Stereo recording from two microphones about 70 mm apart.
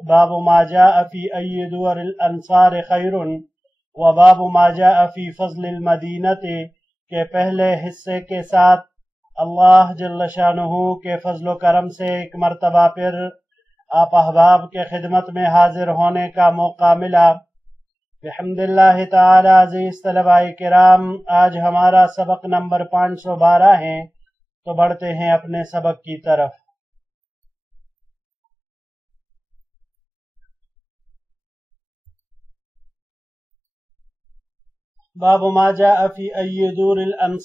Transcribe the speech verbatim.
باب ما جاء في أي دور الأنصار خير وباب ما जाअ फी फज़ल المدीनते के पहले हिस्से के साथ अल्लाह जल्ल शानुहु के फजल करम से एक मरतबा फिर आप अहबाब के खिदमत में हाजिर होने का मौका मिला। बिहम्दिल्लाह ताला अज़ीज़ तलबाए किराम, आज हमारा सबक नंबर पाँच सौ बारह है। तो बढ़ते हैं अपने सबक की तरफ। बाब मा जाअ फी अय्यि दूरिल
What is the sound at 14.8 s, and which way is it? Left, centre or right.
Speech, right.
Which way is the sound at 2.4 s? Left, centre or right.
Centre.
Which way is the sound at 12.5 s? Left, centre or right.
Centre.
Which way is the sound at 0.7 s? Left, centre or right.
Centre.